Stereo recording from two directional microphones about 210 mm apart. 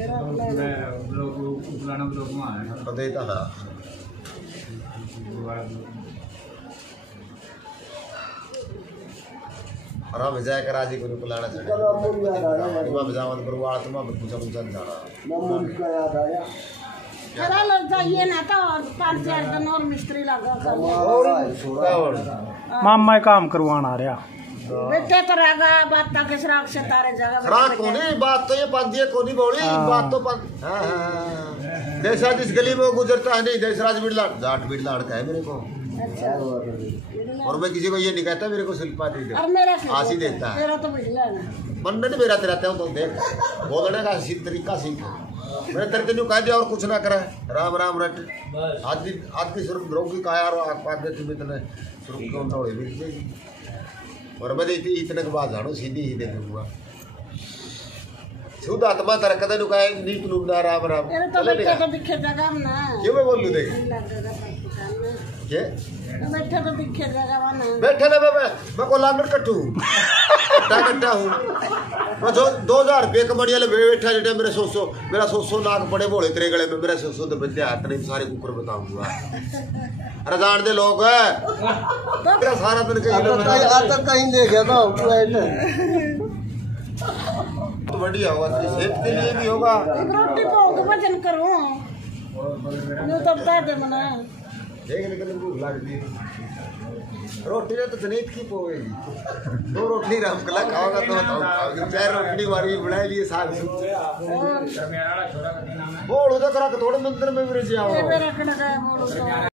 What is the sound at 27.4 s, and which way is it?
A man's voice, centre (ahead or behind).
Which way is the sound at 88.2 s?
5° left (ahead or behind).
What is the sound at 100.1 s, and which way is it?
A man's voice, 5° left (ahead or behind).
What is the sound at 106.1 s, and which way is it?
A man's voice, 5° left (ahead or behind).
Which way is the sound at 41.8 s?
Centre (ahead or behind).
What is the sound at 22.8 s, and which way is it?
A man's voice, 10° left (ahead or behind).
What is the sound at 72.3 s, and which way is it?
A man's voice, centre (ahead or behind).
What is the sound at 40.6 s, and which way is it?
Speech, 55° left (ahead or behind).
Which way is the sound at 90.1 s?
55° left (ahead or behind).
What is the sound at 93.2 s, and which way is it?
Speech, 55° left (ahead or behind).